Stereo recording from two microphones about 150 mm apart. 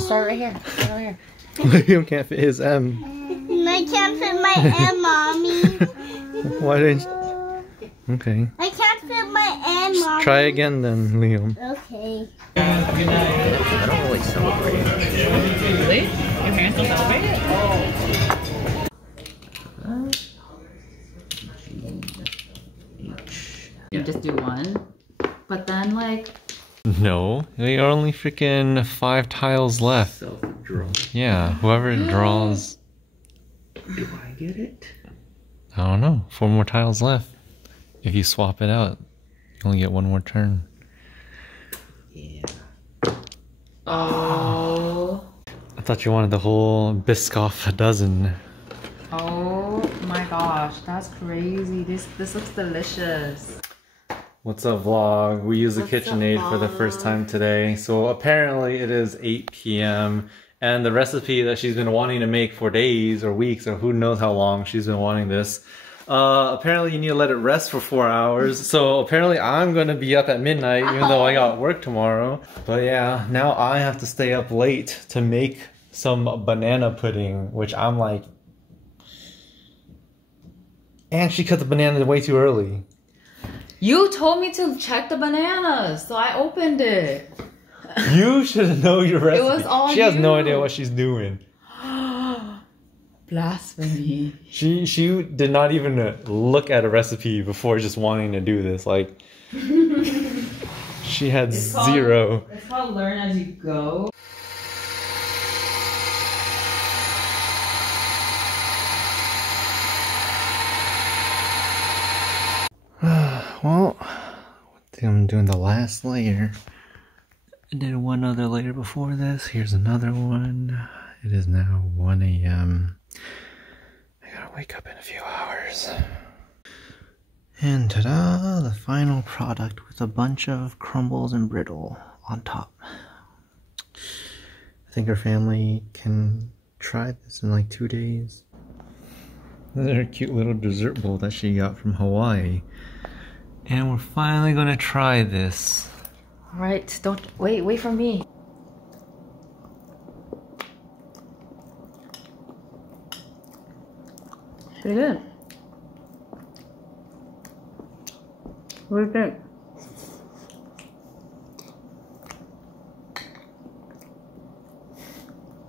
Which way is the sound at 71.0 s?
5° left (ahead or behind).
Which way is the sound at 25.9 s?
25° left (ahead or behind).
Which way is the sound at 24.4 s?
35° left (ahead or behind).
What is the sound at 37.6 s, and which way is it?
Speech, 50° left (ahead or behind).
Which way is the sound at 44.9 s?
15° left (ahead or behind).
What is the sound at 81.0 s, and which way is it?
Speech, 15° right (ahead or behind).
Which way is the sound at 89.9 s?
5° right (ahead or behind).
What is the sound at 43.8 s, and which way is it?
Mantra, 15° left (ahead or behind).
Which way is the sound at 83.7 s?
10° left (ahead or behind).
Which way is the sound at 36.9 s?
30° left (ahead or behind).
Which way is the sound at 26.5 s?
5° left (ahead or behind).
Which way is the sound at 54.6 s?
15° right (ahead or behind).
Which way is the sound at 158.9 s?
5° right (ahead or behind).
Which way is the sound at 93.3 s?
5° left (ahead or behind).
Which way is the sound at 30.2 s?
10° right (ahead or behind).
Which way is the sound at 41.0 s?
5° left (ahead or behind).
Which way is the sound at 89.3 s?
20° left (ahead or behind).